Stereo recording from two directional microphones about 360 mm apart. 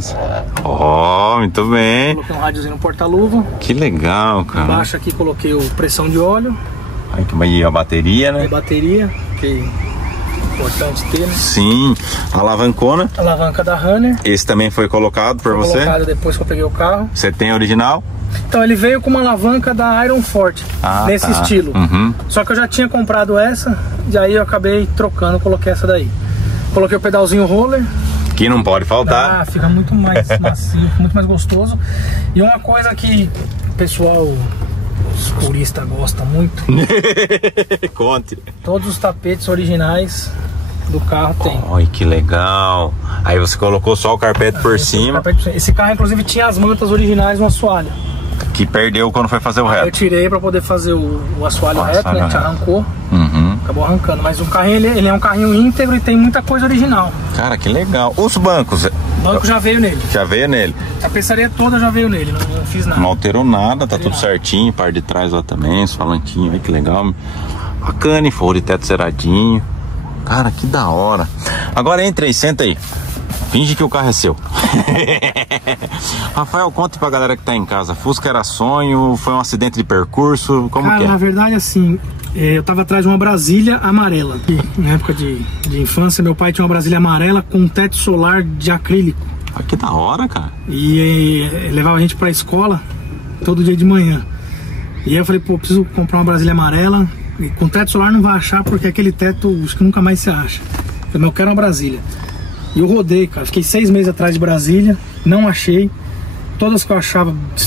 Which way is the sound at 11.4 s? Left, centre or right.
Centre.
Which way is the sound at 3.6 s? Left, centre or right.
Centre.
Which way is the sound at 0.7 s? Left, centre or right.
Centre.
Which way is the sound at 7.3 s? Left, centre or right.
Centre.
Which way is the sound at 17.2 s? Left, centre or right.
Centre.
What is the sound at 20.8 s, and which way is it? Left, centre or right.
Speech, centre.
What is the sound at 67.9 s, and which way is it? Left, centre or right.
Speech, centre.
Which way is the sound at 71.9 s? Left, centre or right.
Centre.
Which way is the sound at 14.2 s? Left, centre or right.
Centre.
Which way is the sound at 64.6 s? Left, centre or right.
Centre.